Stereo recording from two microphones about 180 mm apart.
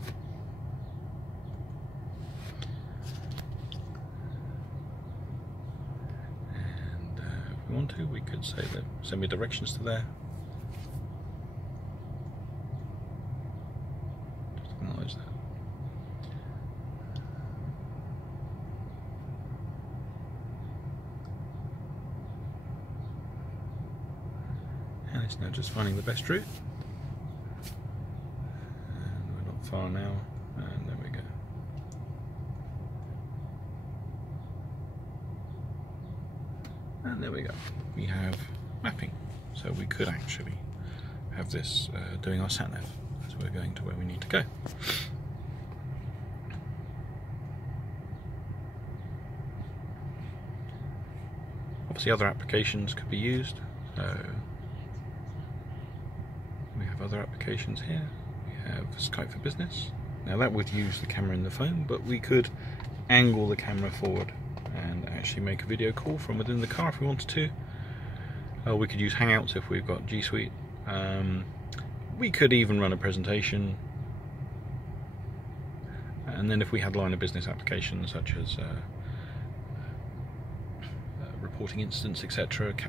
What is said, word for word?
And uh, if we want to, we could say that send me directions to there. Just acknowledge that. And it's now just finding the best route. And we're not far now, and there we go. And there we go. We have mapping. So we could actually have this uh, doing our sat nav as we're going to where we need to go. Obviously other applications could be used. So we have other applications here. We have Skype for Business. Now that would use the camera in the phone, but we could angle the camera forward and actually make a video call from within the car if we wanted to. Uh, we could use Hangouts if we've got G Suite. Um, we could even run a presentation. And then if we had line of business applications such as uh, uh, reporting incidents, et cetera,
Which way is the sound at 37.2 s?
15° left (ahead or behind).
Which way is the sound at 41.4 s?
Centre (ahead or behind).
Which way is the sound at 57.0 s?
10° left (ahead or behind).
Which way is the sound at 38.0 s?
Centre (ahead or behind).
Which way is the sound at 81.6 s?
5° left (ahead or behind).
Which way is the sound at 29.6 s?
15° left (ahead or behind).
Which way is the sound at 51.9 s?
10° left (ahead or behind).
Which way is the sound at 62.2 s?
15° left (ahead or behind).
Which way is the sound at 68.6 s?
10° left (ahead or behind).